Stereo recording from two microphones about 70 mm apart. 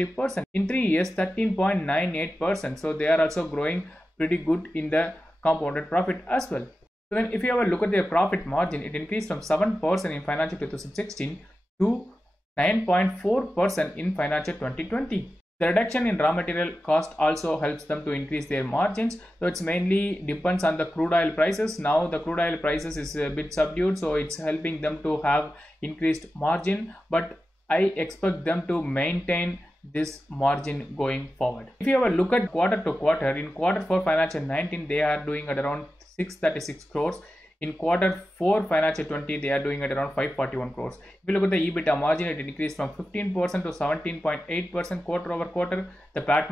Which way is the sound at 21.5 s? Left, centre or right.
Centre.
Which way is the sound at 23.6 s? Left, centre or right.
Centre.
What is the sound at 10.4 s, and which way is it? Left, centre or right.
Speech, centre.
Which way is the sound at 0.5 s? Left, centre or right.
Centre.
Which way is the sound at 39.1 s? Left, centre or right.
Left.